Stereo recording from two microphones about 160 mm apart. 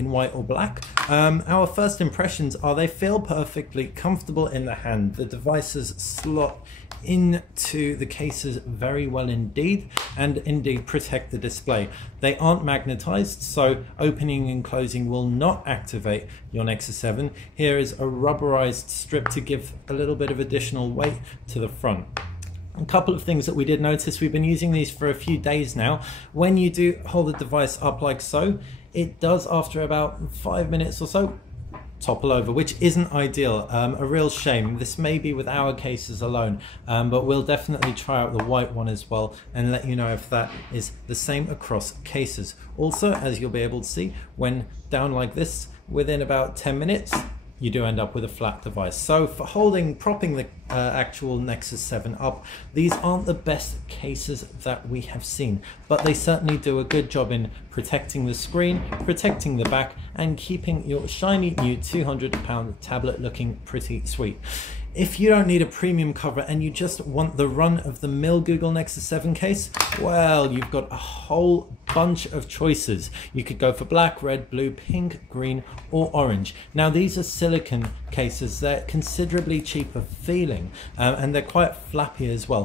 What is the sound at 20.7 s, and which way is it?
Speech, 45° left (ahead or behind).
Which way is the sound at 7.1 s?
50° left (ahead or behind).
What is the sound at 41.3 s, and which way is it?
Speech, 50° left (ahead or behind).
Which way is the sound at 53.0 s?
40° left (ahead or behind).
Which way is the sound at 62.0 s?
35° left (ahead or behind).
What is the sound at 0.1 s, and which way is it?
Speech, 50° left (ahead or behind).